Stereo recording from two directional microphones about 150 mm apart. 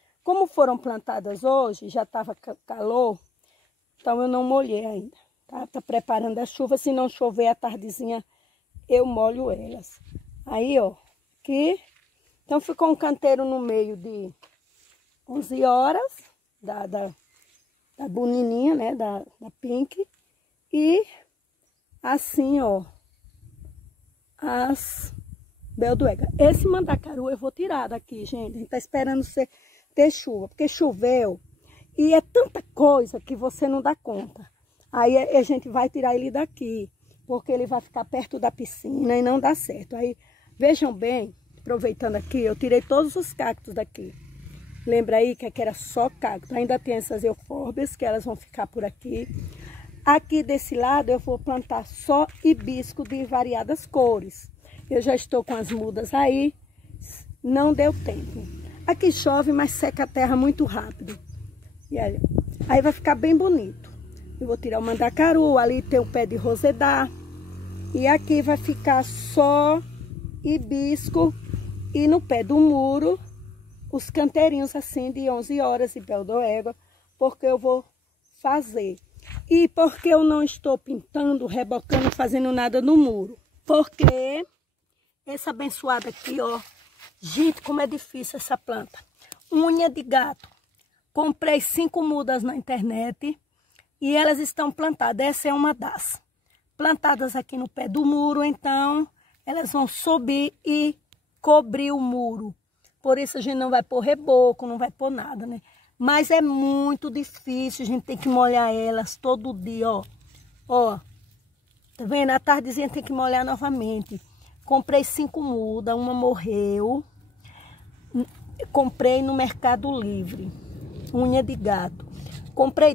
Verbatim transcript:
Como foram plantadas hoje, já estava calor, então eu não molhei ainda. Tá, tá preparando a chuva, se não chover à tardezinha, eu molho elas. Aí, ó, aqui. Então ficou um canteiro no meio de onze horas, da, da, da bonininha, né, da, da Pink. E assim, ó, as belduegas. Esse mandacaru eu vou tirar daqui, gente. A gente tá esperando ser, ter chuva, porque choveu. E é tanta coisa que você não dá conta. Aí a gente vai tirar ele daqui, porque ele vai ficar perto da piscina e não dá certo. Aí, vejam bem, aproveitando aqui, eu tirei todos os cactos daqui. Lembra aí que aqui era só cacto. Ainda tem essas eufórbias, que elas vão ficar por aqui. Aqui desse lado eu vou plantar só hibisco de variadas cores. Eu já estou com as mudas aí, não deu tempo. Aqui chove, mas seca a terra muito rápido. E aí, aí vai ficar bem bonito. Eu vou tirar o mandacaru, ali tem o pé de rosedar. E aqui vai ficar só hibisco. E no pé do muro, os canteirinhos assim de onze horas de beldoégua, porque eu vou fazer. E porque eu não estou pintando, rebocando, fazendo nada no muro. Porque essa abençoada aqui, ó. Gente, como é difícil essa planta. Unha de gato. Comprei cinco mudas na internet. E elas estão plantadas, essa é uma das. Plantadas aqui no pé do muro, então elas vão subir e cobrir o muro. Por isso a gente não vai pôr reboco, não vai pôr nada, né? Mas é muito difícil, a gente tem que molhar elas todo dia, ó. Ó, tá vendo? À tardezinha tem que molhar novamente. Comprei cinco mudas, uma morreu. Comprei no Mercado Livre, unha de gato. Comprei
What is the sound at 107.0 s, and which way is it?
Speech, 20° left (ahead or behind).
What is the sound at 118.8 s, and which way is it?
Speech, 20° left (ahead or behind).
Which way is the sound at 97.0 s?
50° left (ahead or behind).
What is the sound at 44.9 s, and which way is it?
Speech, 10° left (ahead or behind).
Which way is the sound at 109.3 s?
45° left (ahead or behind).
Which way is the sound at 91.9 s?
35° left (ahead or behind).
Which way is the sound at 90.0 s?
40° left (ahead or behind).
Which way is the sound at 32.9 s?
35° left (ahead or behind).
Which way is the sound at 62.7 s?
15° left (ahead or behind).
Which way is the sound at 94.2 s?
40° left (ahead or behind).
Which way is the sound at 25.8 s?
45° left (ahead or behind).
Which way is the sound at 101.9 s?
40° left (ahead or behind).